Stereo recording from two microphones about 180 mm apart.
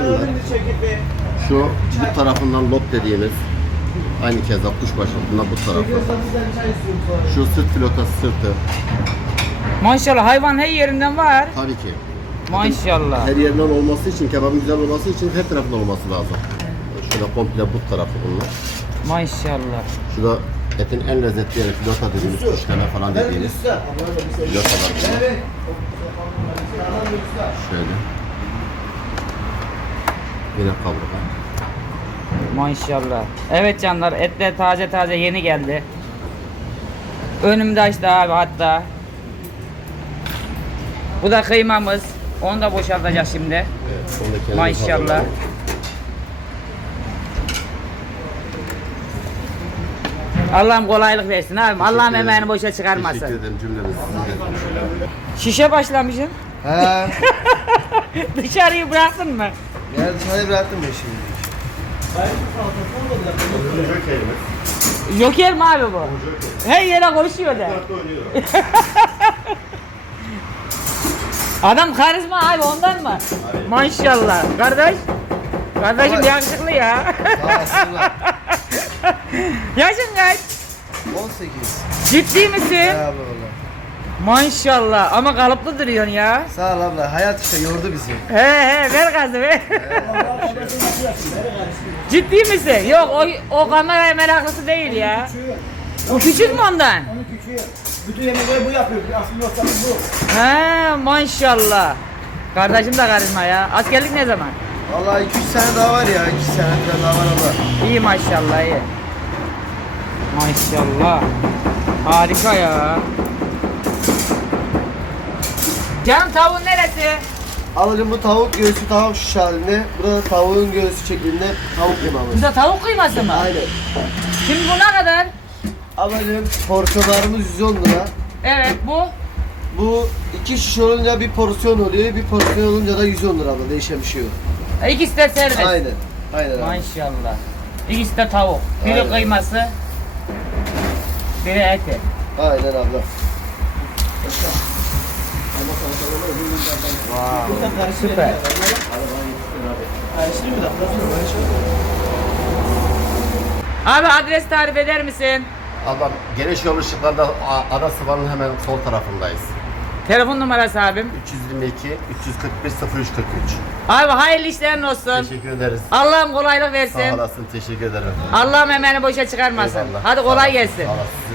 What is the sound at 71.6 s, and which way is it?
A man's voice, 5° right (ahead or behind).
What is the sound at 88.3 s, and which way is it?
Speech, 10° right (ahead or behind).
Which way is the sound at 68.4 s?
Centre (ahead or behind).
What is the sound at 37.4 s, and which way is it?
Speech, 10° right (ahead or behind).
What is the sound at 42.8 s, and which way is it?
Speech, centre (ahead or behind).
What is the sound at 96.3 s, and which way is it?
Speech, 10° right (ahead or behind).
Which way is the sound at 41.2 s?
15° right (ahead or behind).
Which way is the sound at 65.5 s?
10° left (ahead or behind).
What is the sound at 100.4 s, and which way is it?
Speech, 5° right (ahead or behind).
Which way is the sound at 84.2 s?
10° right (ahead or behind).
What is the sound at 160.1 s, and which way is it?
A man's voice, centre (ahead or behind).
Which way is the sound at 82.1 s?
10° right (ahead or behind).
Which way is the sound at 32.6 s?
5° right (ahead or behind).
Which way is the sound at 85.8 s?
10° right (ahead or behind).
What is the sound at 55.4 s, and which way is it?
Speech, centre (ahead or behind).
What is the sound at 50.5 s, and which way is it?
A man's voice, 15° right (ahead or behind).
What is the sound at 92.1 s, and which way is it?
Speech, 5° right (ahead or behind).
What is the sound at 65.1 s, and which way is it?
Speech, centre (ahead or behind).